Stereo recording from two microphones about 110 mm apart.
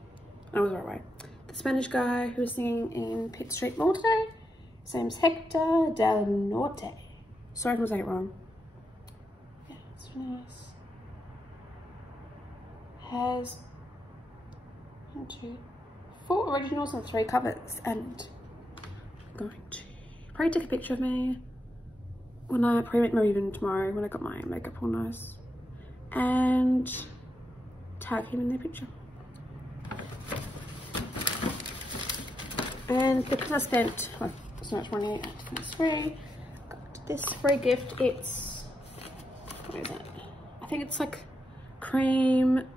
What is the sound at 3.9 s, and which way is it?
A woman's voice, 40° left (ahead or behind).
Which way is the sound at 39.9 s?
15° left (ahead or behind).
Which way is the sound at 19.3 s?
15° left (ahead or behind).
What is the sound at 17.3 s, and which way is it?
A woman's voice, 25° left (ahead or behind).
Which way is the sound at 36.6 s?
25° right (ahead or behind).